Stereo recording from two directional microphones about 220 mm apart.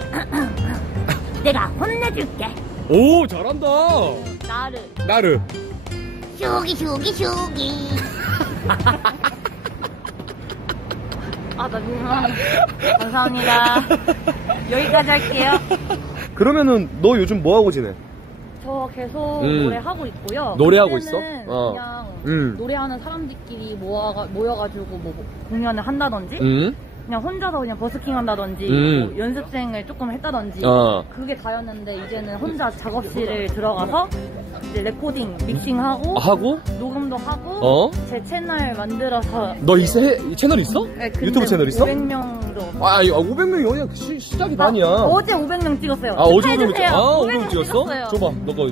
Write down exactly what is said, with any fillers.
내가 혼내줄게. 오, 잘한다. 나르. 나르. 슈기 슈기 슈기. 아, 나 미안. 감사합니다. 여기까지 할게요. 그러면은 너 요즘 뭐 하고 지내? 저 계속 음. 노래하고 있고요. 노래하고 있어? 어. 그냥 음. 노래하는 사람들끼리 모아가, 모여가지고 뭐 공연을 한다든지 음. 그냥 혼자서 그냥 버스킹 한다든지 음. 뭐 연습생을 조금 했다든지 어. 그게 다였는데 이제는 혼자 작업실을 들어가서 이제 레코딩, 믹싱하고 하고 녹음도 하고 어? 제 채널 만들어서. 너 있어? 해, 채널 있어? 네, 유튜브 채널 있어? 오백 명도. 아, 오백 명이 그냥 시, 시작이 반이야. 아, 어제 오백 명 찍었어요. 아, 어제 오백 명 찍었어? 아, 오백 명 찍었어? 찍었어요. 줘봐, 너 거.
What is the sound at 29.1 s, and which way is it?
Speech, 5° left (ahead or behind).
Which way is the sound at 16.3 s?
10° right (ahead or behind).